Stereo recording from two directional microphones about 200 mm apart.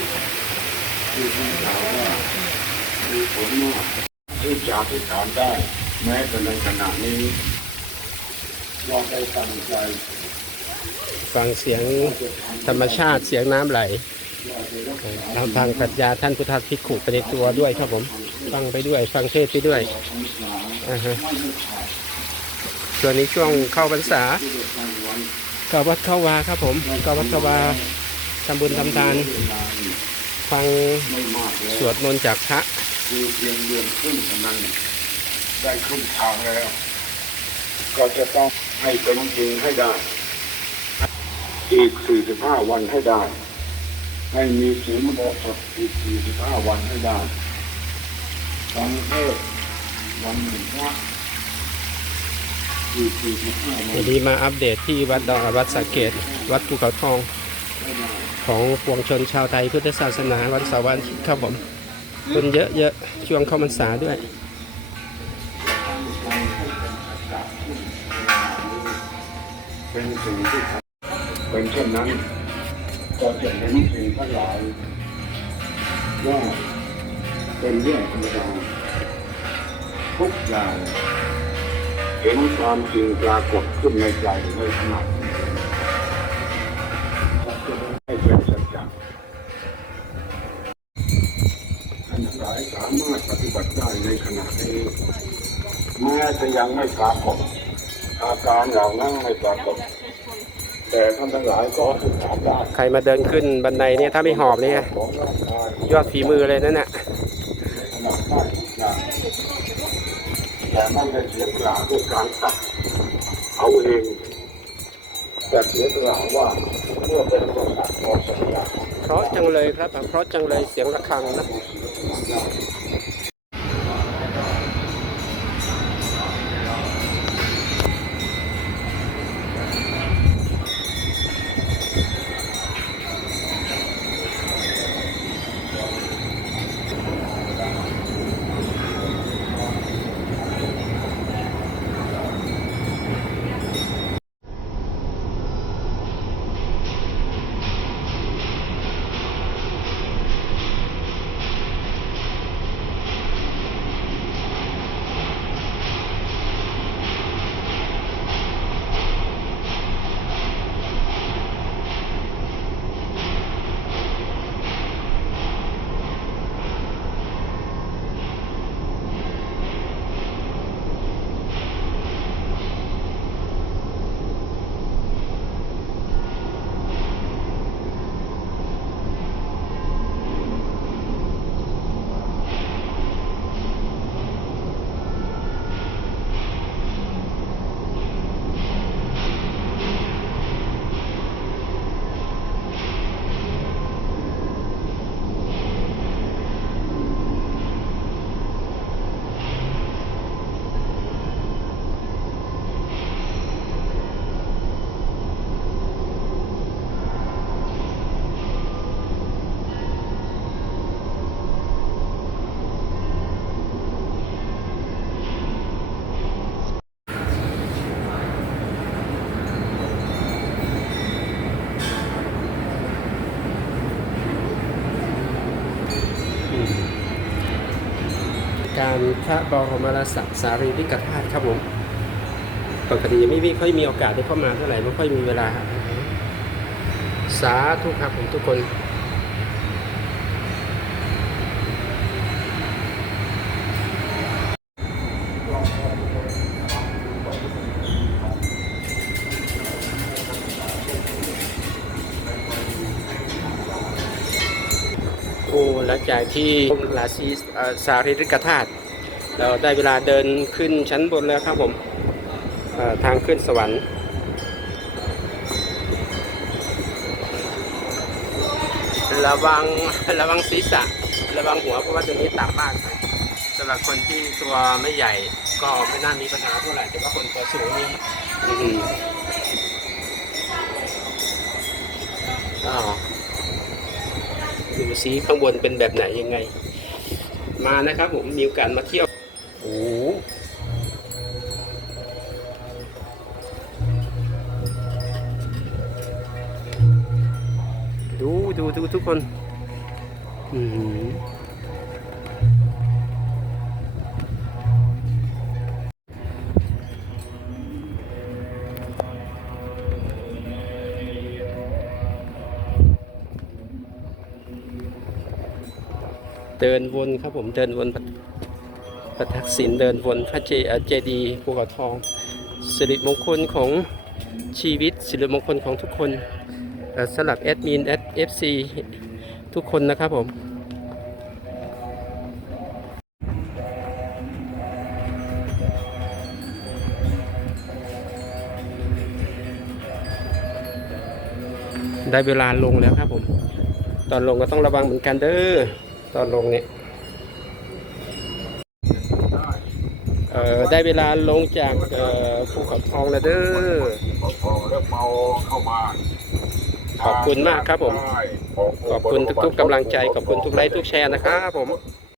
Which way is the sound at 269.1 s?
15° left (ahead or behind).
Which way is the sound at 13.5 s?
15° left (ahead or behind).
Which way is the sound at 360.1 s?
35° left (ahead or behind).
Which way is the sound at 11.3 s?
35° left (ahead or behind).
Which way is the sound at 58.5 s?
15° left (ahead or behind).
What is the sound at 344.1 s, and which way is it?
Speech, 30° left (ahead or behind).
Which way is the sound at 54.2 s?
30° left (ahead or behind).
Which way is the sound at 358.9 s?
30° left (ahead or behind).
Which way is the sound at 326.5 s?
15° left (ahead or behind).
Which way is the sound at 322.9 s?
25° left (ahead or behind).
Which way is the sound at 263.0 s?
10° left (ahead or behind).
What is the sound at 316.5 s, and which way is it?
Music, 25° left (ahead or behind).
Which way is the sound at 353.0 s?
15° left (ahead or behind).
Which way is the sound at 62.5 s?
35° left (ahead or behind).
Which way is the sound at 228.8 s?
25° left (ahead or behind).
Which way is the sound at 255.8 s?
25° left (ahead or behind).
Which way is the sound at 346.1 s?
15° left (ahead or behind).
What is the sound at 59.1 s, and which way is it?
Speech, 35° left (ahead or behind).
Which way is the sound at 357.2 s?
35° left (ahead or behind).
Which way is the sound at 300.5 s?
10° left (ahead or behind).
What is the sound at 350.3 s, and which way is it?
Speech, 25° left (ahead or behind).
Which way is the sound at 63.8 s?
25° left (ahead or behind).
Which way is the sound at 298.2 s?
15° left (ahead or behind).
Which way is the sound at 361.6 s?
15° left (ahead or behind).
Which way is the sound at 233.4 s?
30° left (ahead or behind).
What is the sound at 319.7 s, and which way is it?
Speech, 25° left (ahead or behind).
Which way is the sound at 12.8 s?
25° left (ahead or behind).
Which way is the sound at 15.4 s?
25° left (ahead or behind).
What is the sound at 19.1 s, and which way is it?
Speech, 25° left (ahead or behind).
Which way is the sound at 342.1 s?
25° left (ahead or behind).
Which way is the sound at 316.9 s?
40° left (ahead or behind).